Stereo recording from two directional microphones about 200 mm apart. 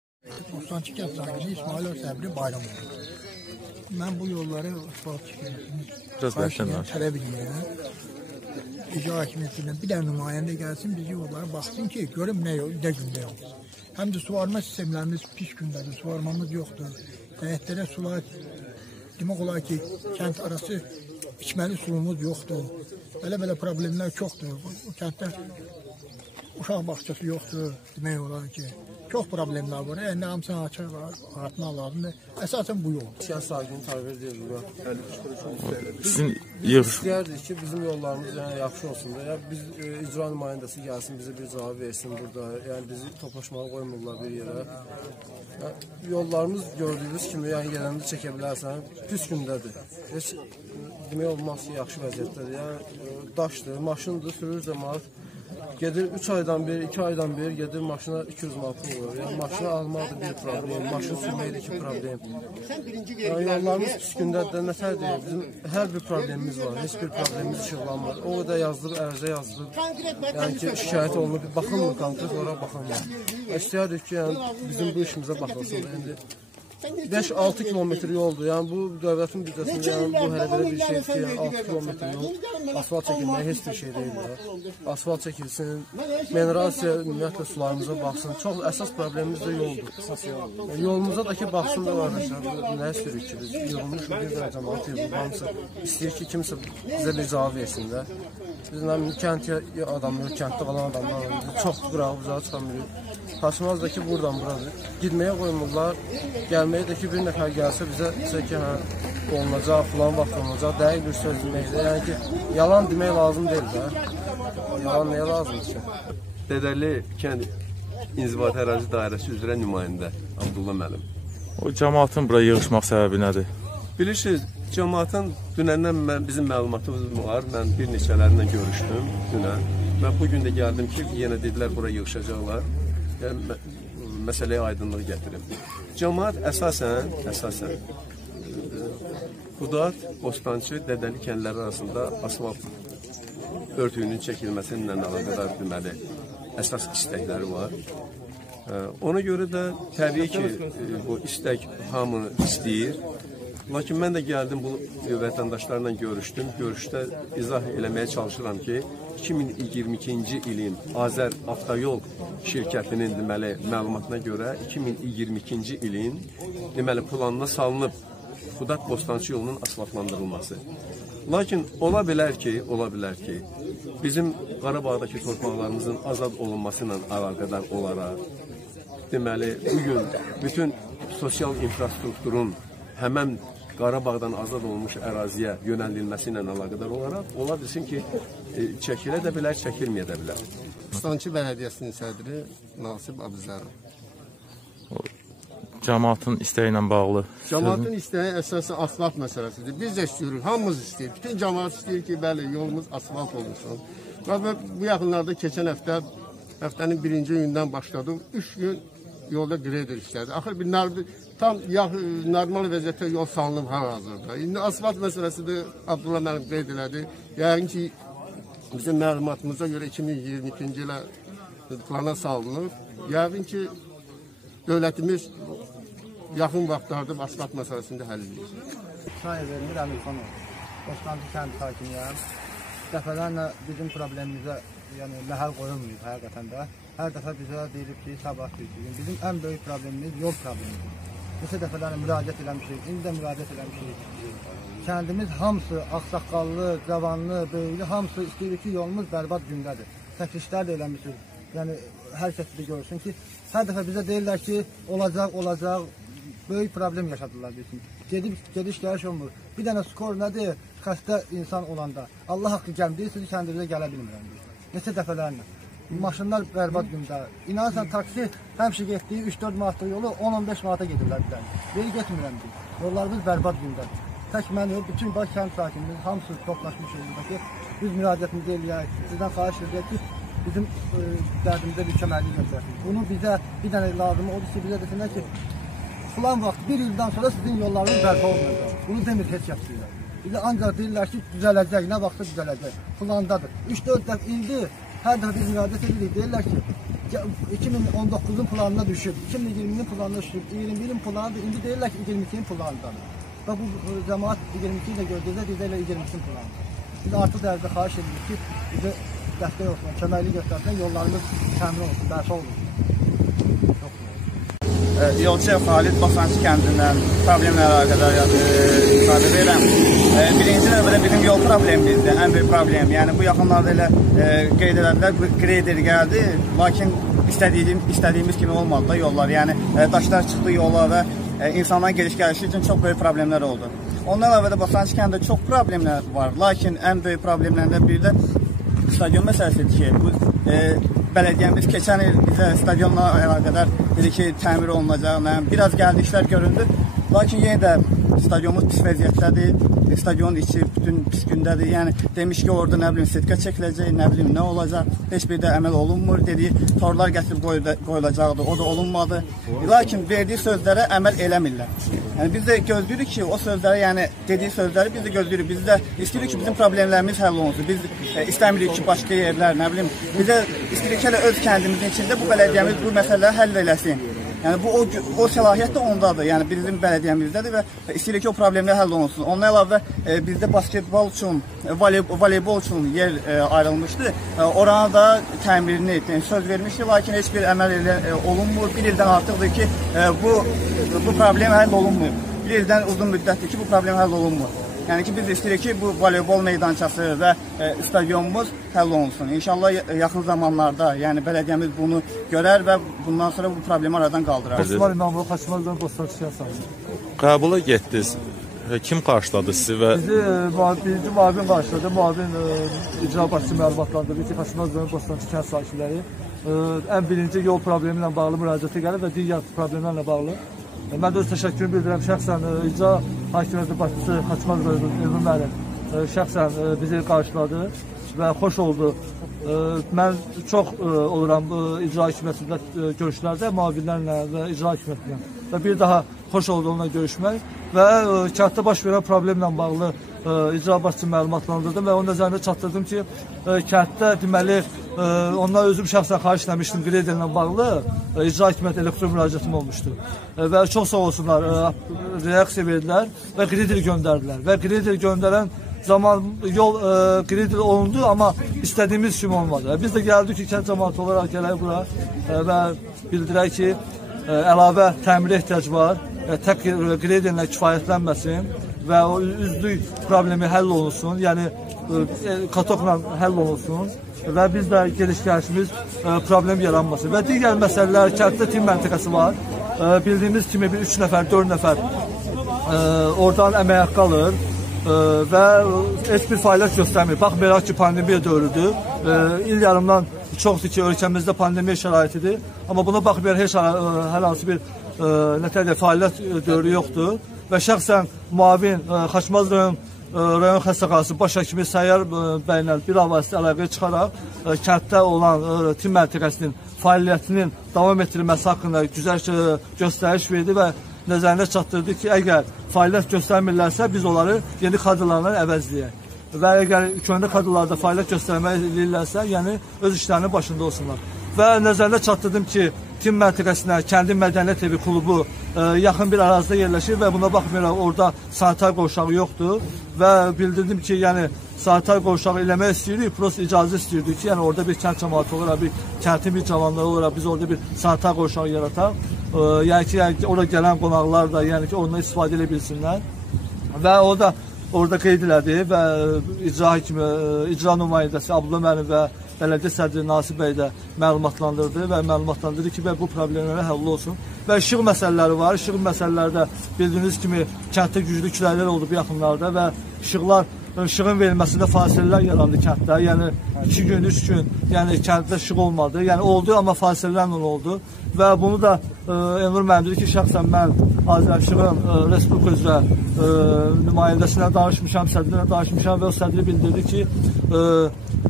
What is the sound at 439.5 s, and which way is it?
A man's voice, 5° right (ahead or behind).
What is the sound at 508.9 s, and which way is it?
A man's voice, centre (ahead or behind).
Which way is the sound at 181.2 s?
5° left (ahead or behind).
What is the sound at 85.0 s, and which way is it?
A man's voice, centre (ahead or behind).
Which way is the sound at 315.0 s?
Centre (ahead or behind).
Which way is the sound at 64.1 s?
Centre (ahead or behind).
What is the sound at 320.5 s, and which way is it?
Speech, 15° right (ahead or behind).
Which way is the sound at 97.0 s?
Centre (ahead or behind).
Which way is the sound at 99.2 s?
Centre (ahead or behind).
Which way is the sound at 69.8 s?
40° right (ahead or behind).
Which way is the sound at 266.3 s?
5° right (ahead or behind).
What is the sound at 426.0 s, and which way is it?
A man's voice, 5° right (ahead or behind).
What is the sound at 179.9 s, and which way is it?
Speech, 55° left (ahead or behind).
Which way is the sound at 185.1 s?
10° left (ahead or behind).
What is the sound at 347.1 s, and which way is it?
Speech, centre (ahead or behind).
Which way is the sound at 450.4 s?
Centre (ahead or behind).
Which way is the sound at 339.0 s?
5° left (ahead or behind).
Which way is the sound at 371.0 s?
Centre (ahead or behind).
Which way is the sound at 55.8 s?
Centre (ahead or behind).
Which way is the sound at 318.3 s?
55° right (ahead or behind).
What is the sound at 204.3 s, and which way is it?
Speech, centre (ahead or behind).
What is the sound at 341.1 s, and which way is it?
Speech, centre (ahead or behind).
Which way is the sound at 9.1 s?
Centre (ahead or behind).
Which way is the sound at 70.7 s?
Centre (ahead or behind).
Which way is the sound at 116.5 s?
5° right (ahead or behind).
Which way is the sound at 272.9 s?
Centre (ahead or behind).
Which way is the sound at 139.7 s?
Centre (ahead or behind).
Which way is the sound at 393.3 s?
Centre (ahead or behind).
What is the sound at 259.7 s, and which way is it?
Speech, 15° right (ahead or behind).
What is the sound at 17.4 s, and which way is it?
Speech, centre (ahead or behind).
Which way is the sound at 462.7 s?
Centre (ahead or behind).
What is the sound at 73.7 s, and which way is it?
A man's voice, 5° right (ahead or behind).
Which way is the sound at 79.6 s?
35° right (ahead or behind).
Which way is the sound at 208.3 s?
5° right (ahead or behind).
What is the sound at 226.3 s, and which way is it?
A man's voice, centre (ahead or behind).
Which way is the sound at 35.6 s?
Centre (ahead or behind).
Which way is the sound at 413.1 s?
5° right (ahead or behind).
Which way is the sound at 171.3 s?
Centre (ahead or behind).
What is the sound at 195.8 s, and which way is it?
Speech, 5° right (ahead or behind).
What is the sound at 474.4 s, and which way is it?
A man's voice, 5° right (ahead or behind).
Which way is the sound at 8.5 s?
40° right (ahead or behind).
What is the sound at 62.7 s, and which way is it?
Speech, 40° right (ahead or behind).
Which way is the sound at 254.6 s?
5° right (ahead or behind).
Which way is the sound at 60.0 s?
40° right (ahead or behind).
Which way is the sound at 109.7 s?
Centre (ahead or behind).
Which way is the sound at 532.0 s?
Centre (ahead or behind).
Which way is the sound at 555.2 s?
Centre (ahead or behind).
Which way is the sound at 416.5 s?
10° right (ahead or behind).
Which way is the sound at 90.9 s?
5° right (ahead or behind).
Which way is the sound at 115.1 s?
Centre (ahead or behind).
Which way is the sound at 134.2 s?
Centre (ahead or behind).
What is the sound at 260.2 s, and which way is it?
Speech, centre (ahead or behind).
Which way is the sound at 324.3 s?
Centre (ahead or behind).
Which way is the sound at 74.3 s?
35° right (ahead or behind).